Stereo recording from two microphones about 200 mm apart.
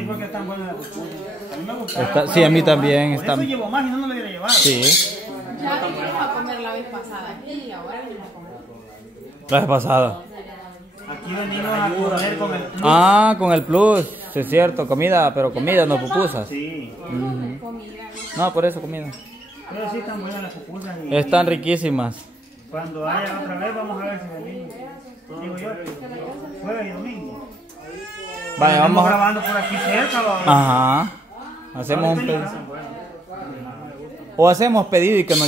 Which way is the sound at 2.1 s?
5° right (ahead or behind).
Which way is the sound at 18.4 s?
10° right (ahead or behind).